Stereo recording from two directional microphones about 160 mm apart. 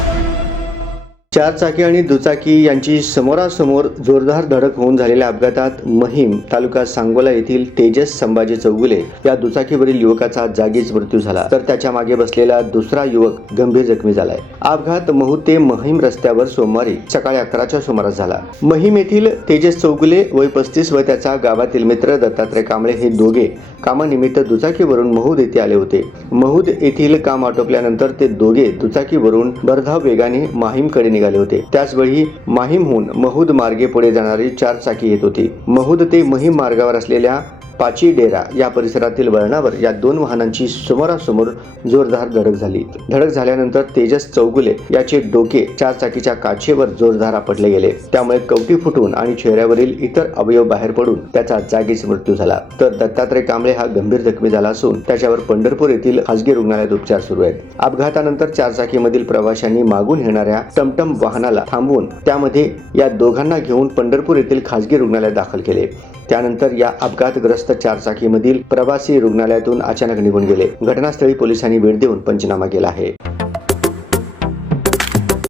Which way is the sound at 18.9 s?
10° right (ahead or behind).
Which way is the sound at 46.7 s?
20° right (ahead or behind).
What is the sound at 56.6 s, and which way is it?
Speech, 15° right (ahead or behind).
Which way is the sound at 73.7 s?
Centre (ahead or behind).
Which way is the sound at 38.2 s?
15° right (ahead or behind).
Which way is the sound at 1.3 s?
5° right (ahead or behind).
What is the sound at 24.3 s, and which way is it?
Speech, 10° right (ahead or behind).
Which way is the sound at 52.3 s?
10° right (ahead or behind).